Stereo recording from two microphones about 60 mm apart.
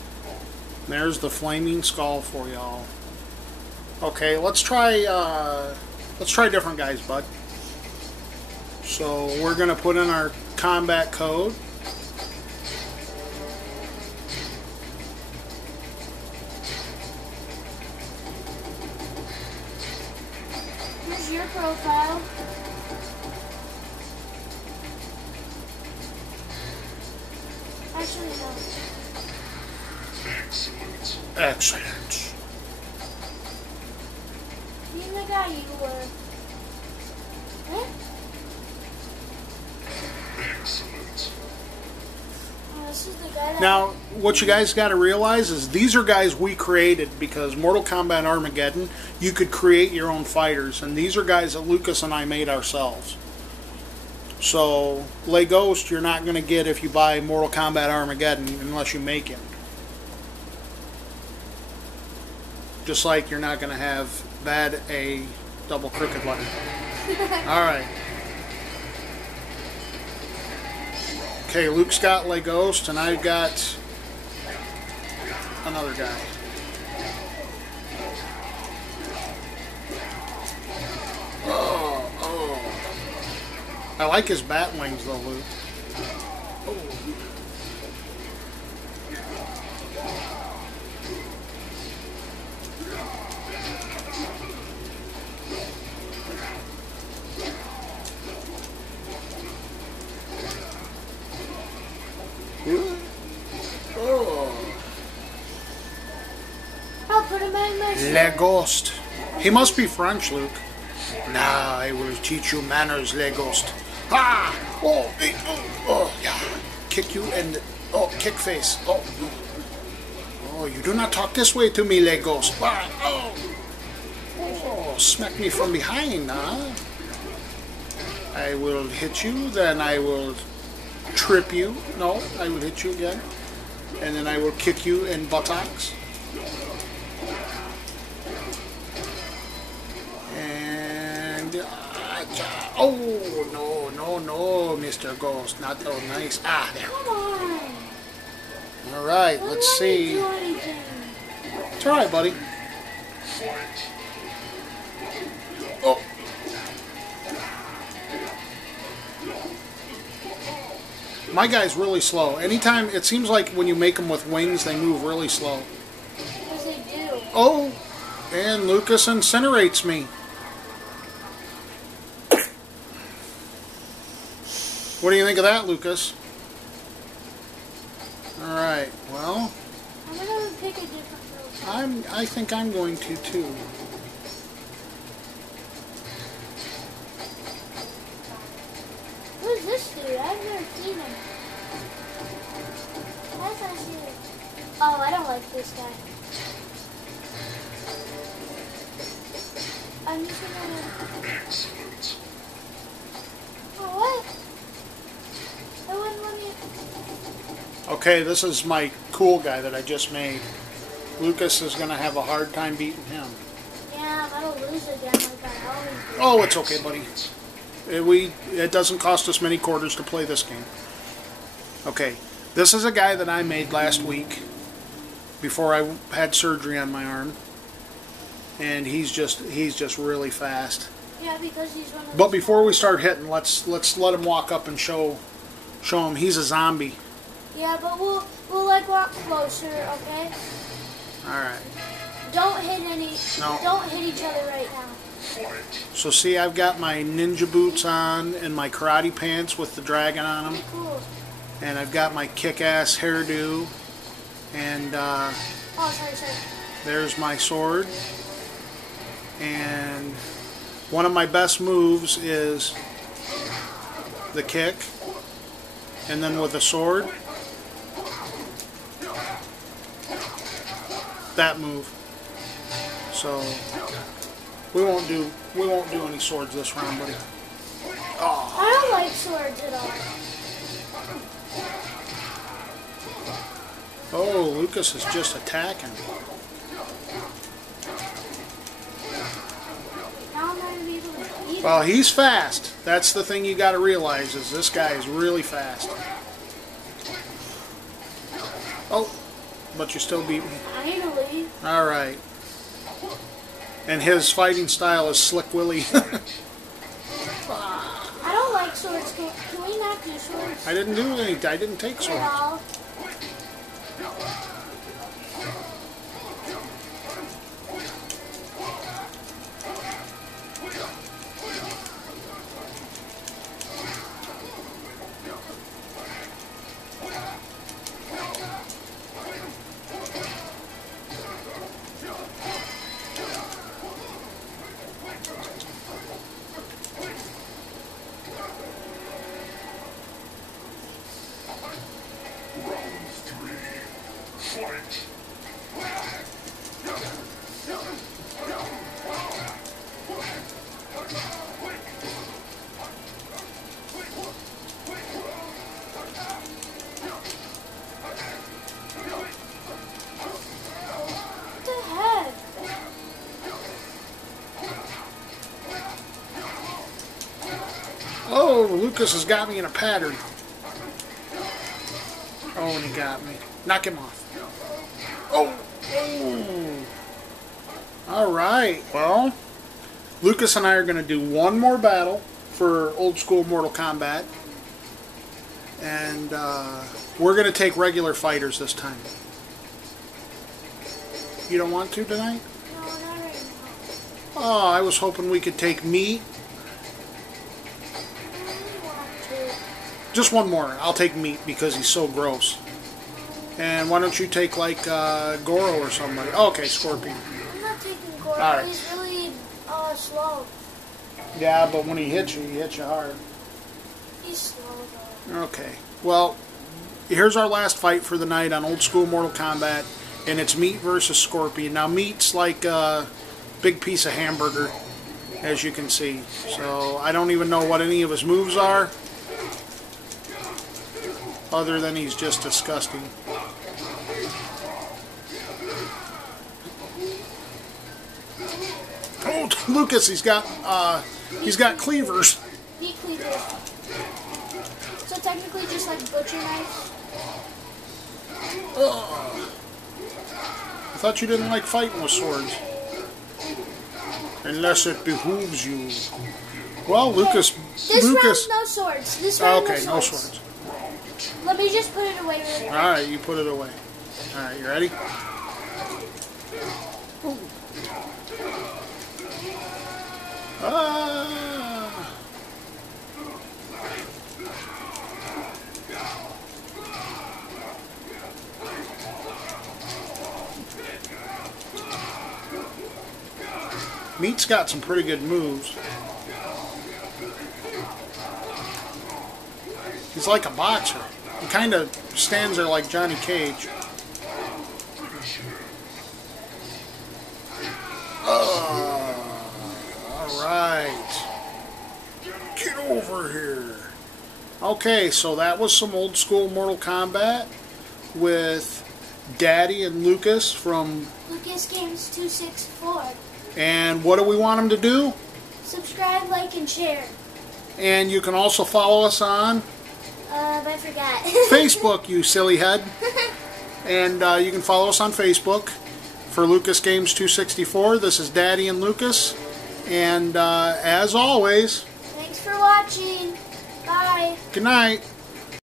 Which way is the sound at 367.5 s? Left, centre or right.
Centre.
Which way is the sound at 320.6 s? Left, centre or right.
Centre.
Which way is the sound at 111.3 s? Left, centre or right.
Centre.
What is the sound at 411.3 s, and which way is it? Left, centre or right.
Speech, centre.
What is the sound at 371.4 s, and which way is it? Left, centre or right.
Music, centre.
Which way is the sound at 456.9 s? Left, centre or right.
Centre.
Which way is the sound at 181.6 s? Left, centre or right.
Centre.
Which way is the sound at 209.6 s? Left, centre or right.
Centre.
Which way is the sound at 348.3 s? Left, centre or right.
Centre.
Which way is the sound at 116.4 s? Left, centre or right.
Centre.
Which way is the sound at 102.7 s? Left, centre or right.
Centre.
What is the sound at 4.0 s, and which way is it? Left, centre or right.
Speech, centre.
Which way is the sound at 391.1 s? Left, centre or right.
Centre.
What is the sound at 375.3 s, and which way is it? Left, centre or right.
Speech, centre.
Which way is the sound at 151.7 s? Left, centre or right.
Centre.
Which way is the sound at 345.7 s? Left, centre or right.
Centre.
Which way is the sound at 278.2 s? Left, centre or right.
Centre.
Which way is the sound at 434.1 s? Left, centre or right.
Centre.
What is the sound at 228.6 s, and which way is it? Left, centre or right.
Speech, centre.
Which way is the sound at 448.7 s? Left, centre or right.
Centre.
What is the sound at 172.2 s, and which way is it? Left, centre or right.
Cough, right.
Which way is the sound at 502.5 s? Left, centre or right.
Centre.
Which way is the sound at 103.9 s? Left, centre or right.
Centre.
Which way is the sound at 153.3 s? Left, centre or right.
Centre.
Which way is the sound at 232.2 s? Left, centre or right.
Centre.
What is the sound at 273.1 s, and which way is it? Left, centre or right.
Speech, centre.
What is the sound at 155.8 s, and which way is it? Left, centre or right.
Music, centre.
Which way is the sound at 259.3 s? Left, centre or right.
Centre.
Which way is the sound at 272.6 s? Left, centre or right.
Centre.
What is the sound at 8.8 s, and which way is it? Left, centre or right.
Speech, centre.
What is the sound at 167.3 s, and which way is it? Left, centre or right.
Speech, centre.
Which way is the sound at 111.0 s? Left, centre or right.
Centre.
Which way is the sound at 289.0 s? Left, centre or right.
Centre.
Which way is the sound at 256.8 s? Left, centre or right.
Centre.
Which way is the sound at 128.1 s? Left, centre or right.
Centre.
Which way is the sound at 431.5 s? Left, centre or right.
Centre.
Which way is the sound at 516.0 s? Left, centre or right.
Right.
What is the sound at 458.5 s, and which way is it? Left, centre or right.
A woman's voice, right.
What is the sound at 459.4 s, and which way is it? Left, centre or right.
Speech, centre.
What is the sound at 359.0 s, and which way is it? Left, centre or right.
Music, centre.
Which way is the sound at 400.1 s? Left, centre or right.
Centre.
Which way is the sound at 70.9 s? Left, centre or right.
Centre.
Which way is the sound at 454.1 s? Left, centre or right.
Centre.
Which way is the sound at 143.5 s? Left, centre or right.
Centre.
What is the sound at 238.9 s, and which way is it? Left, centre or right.
A woman's voice, right.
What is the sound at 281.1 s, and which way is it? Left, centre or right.
Mechanisms, centre.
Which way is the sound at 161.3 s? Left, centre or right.
Centre.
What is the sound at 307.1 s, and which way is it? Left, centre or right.
Music, centre.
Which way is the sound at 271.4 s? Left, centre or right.
Centre.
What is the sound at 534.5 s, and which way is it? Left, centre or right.
Speech, centre.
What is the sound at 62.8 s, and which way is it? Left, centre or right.
Speech, centre.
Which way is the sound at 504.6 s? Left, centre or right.
Centre.